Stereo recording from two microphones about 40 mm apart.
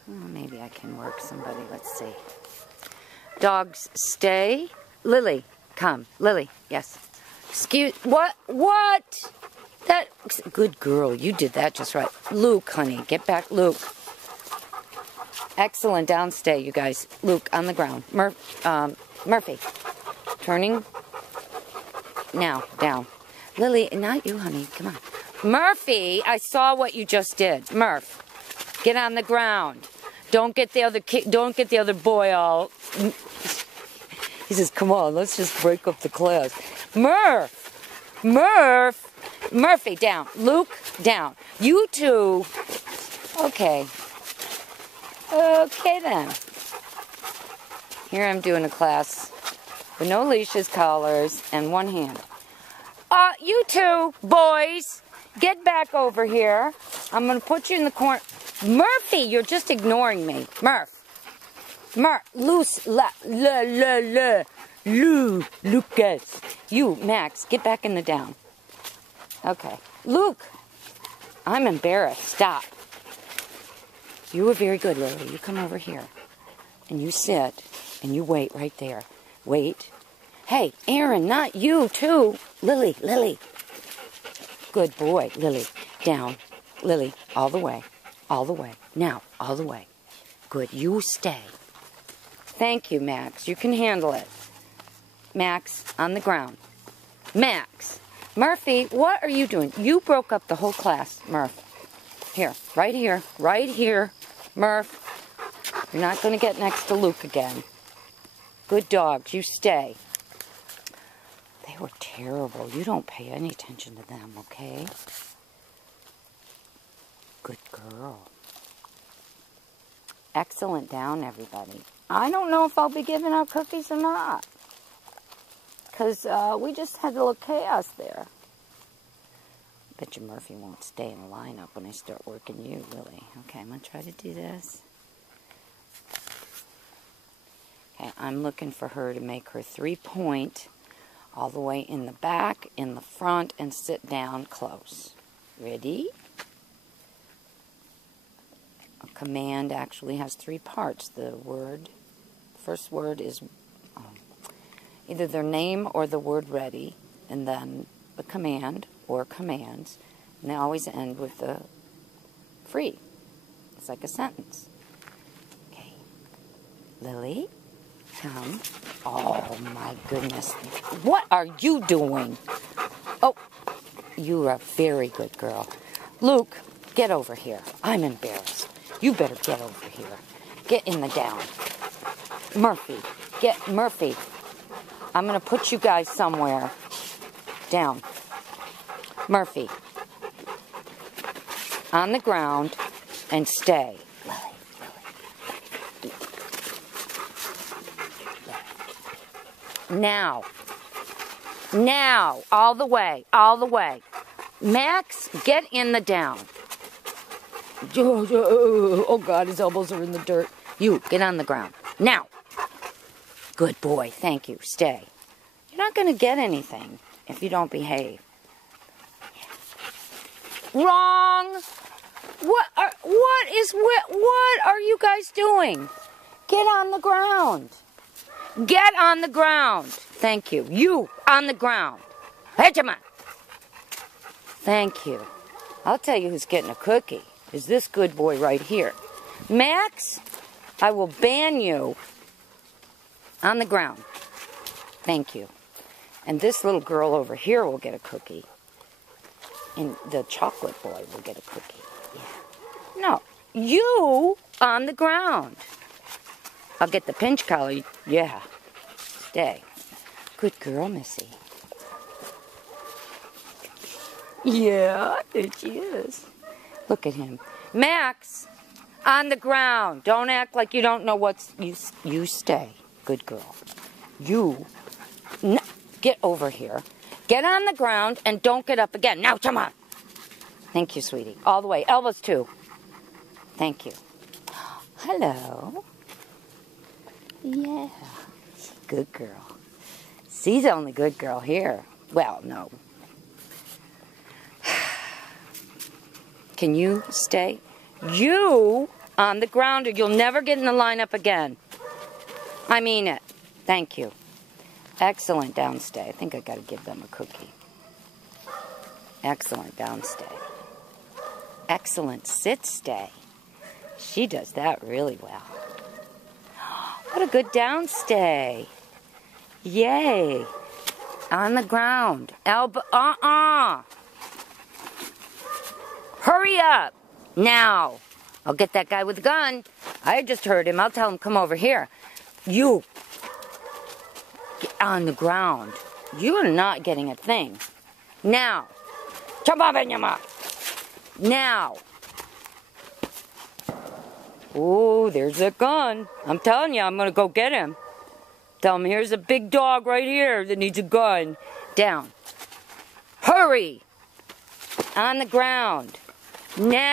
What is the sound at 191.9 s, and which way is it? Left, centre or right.
Speech, left.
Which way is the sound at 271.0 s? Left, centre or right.
Centre.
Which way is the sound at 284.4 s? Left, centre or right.
Right.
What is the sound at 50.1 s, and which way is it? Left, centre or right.
Speech, left.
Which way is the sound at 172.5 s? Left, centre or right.
Centre.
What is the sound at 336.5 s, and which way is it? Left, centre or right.
Speech, left.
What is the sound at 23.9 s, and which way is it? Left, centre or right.
Speech, right.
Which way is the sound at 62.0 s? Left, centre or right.
Left.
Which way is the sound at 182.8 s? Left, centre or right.
Left.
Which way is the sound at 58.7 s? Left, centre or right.
Left.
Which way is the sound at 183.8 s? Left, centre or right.
Left.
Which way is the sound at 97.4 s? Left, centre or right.
Left.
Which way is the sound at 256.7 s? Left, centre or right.
Left.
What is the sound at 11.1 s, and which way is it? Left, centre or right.
Speech, right.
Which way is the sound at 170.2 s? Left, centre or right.
Centre.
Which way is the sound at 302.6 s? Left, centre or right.
Centre.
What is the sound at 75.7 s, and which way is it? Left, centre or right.
Speech, left.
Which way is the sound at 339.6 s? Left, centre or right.
Left.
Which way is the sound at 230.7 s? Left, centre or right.
Left.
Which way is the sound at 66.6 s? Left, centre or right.
Left.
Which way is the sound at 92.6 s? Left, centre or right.
Left.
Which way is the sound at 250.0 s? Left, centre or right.
Left.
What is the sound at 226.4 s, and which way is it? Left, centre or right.
A woman's voice, left.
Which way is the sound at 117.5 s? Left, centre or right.
Left.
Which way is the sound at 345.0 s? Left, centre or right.
Left.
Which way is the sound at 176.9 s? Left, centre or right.
Right.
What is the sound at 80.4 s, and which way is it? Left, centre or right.
Speech, left.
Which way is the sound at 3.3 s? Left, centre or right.
Centre.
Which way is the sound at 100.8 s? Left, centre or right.
Left.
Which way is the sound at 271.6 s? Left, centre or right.
Right.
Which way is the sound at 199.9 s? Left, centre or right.
Left.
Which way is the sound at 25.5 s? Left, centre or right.
Right.